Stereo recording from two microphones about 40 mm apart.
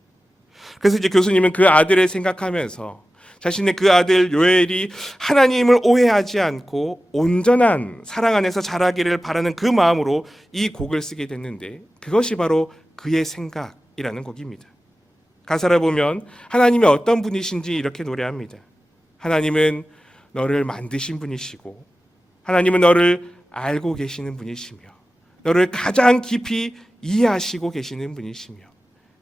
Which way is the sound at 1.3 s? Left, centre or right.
Left.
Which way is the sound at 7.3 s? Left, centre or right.
Left.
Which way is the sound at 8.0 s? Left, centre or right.
Centre.